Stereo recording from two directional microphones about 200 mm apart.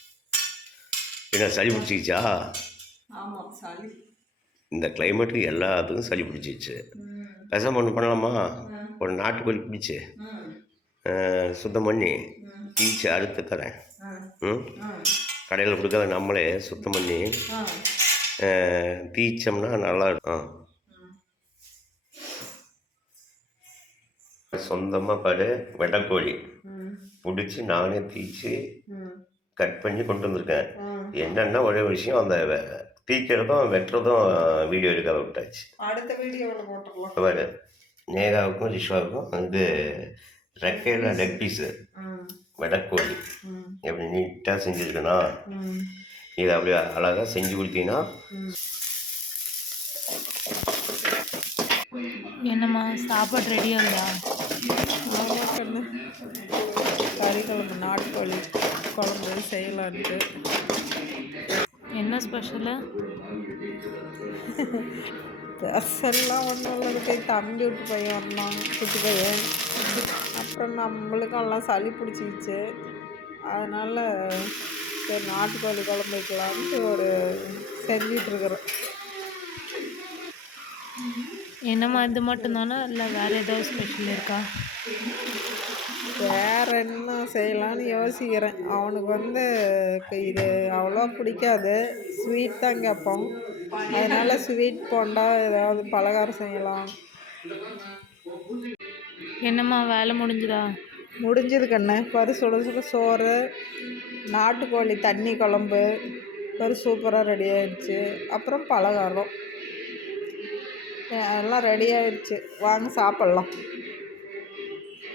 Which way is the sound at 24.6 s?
Centre (ahead or behind).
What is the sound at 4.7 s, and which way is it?
Speech, centre (ahead or behind).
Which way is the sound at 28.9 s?
45° left (ahead or behind).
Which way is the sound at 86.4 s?
35° left (ahead or behind).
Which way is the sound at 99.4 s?
40° left (ahead or behind).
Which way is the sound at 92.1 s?
30° left (ahead or behind).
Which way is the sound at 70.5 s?
30° left (ahead or behind).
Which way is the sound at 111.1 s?
30° left (ahead or behind).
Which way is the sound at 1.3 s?
5° left (ahead or behind).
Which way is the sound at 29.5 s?
Centre (ahead or behind).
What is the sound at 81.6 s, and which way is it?
Speech, 40° left (ahead or behind).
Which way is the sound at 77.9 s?
30° left (ahead or behind).